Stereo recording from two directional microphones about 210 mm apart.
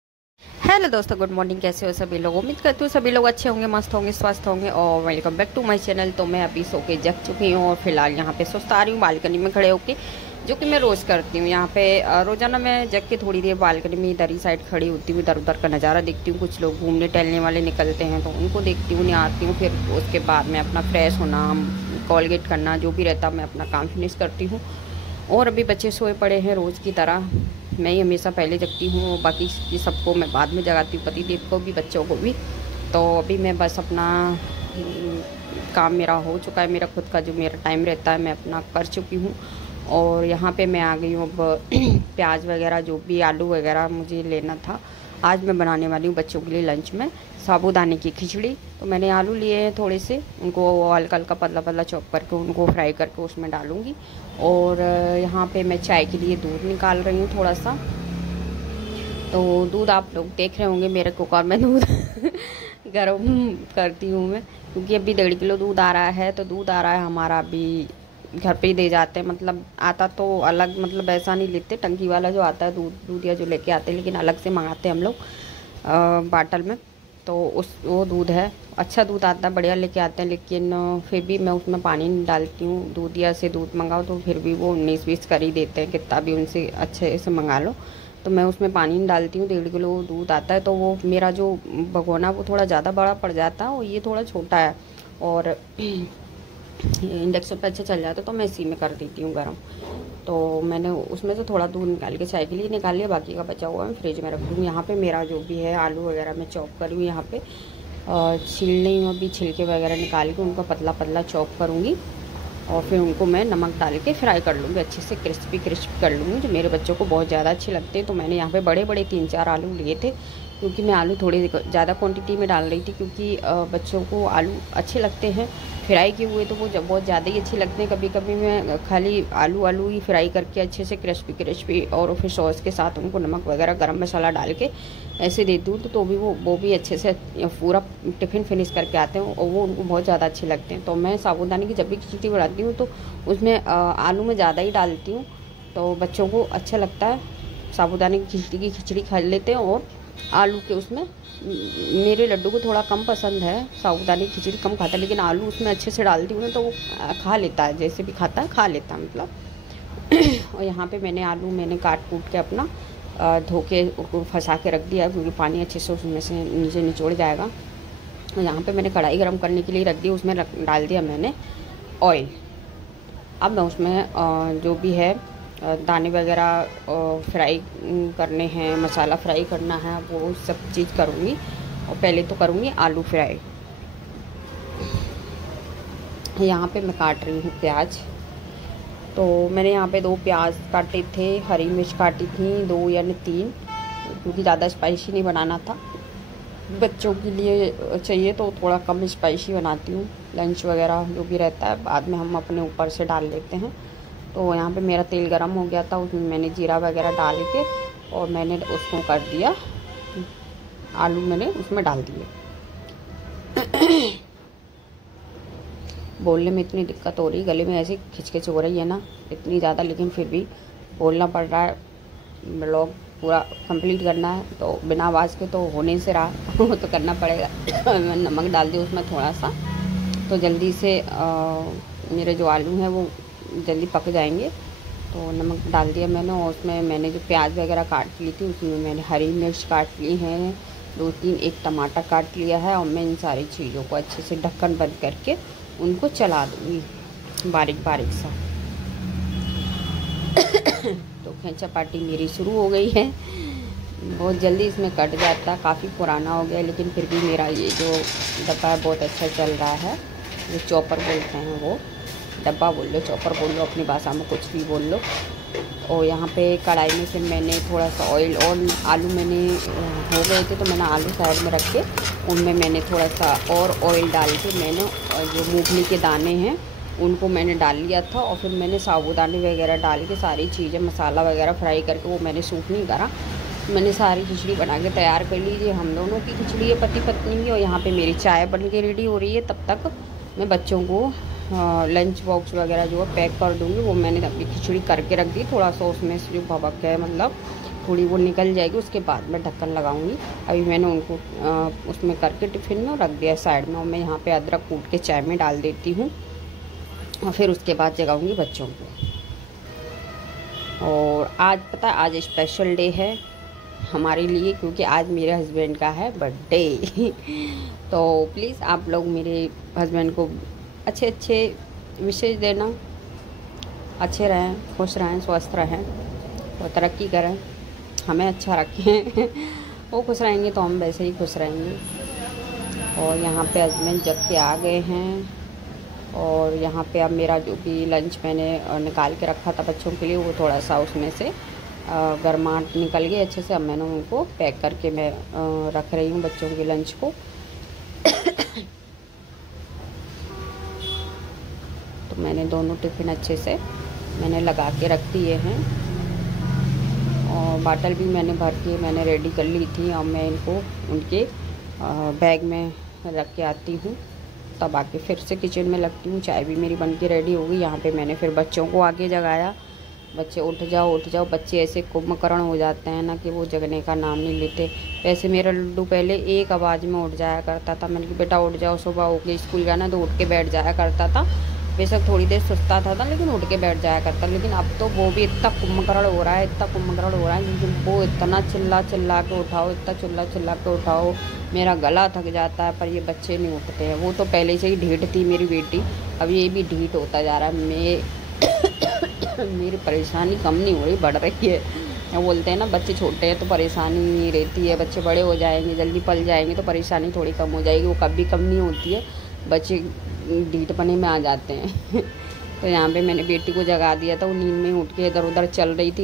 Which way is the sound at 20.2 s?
40° right (ahead or behind).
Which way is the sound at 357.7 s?
25° right (ahead or behind).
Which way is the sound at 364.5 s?
25° right (ahead or behind).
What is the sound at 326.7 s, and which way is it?
A woman's voice, 25° right (ahead or behind).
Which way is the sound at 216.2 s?
20° right (ahead or behind).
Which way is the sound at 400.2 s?
30° right (ahead or behind).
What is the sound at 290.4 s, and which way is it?
A woman's voice, 25° right (ahead or behind).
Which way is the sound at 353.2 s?
25° right (ahead or behind).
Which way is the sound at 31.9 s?
40° right (ahead or behind).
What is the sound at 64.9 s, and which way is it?
A woman's voice, 35° right (ahead or behind).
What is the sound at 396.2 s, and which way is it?
Speech, 25° right (ahead or behind).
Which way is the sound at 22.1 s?
40° right (ahead or behind).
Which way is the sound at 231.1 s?
25° right (ahead or behind).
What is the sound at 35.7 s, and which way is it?
Speech, 40° right (ahead or behind).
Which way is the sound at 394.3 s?
30° right (ahead or behind).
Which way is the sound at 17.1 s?
45° right (ahead or behind).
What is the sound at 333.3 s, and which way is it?
A woman's voice, 20° right (ahead or behind).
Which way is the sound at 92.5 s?
35° right (ahead or behind).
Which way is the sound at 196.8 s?
30° right (ahead or behind).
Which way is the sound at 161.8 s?
30° right (ahead or behind).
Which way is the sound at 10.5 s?
40° right (ahead or behind).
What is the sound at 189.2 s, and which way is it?
A woman's voice, 25° right (ahead or behind).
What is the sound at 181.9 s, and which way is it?
A woman's voice, 30° right (ahead or behind).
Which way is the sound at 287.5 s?
25° right (ahead or behind).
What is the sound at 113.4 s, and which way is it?
A woman's voice, 35° right (ahead or behind).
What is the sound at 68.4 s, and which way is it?
A woman's voice, 35° right (ahead or behind).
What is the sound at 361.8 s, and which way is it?
Speech, 35° right (ahead or behind).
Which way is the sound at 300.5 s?
25° right (ahead or behind).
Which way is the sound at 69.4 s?
35° right (ahead or behind).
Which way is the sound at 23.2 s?
35° right (ahead or behind).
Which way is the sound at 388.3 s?
30° right (ahead or behind).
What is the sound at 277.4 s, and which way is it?
A woman's voice, 30° right (ahead or behind).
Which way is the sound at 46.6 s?
35° right (ahead or behind).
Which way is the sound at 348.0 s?
30° right (ahead or behind).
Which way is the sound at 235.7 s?
25° right (ahead or behind).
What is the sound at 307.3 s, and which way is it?
Speech, 30° right (ahead or behind).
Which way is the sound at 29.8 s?
40° right (ahead or behind).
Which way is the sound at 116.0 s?
30° right (ahead or behind).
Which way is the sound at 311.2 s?
25° right (ahead or behind).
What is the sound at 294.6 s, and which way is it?
A woman's voice, 30° right (ahead or behind).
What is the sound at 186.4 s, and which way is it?
A woman's voice, 25° right (ahead or behind).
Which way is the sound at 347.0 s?
20° right (ahead or behind).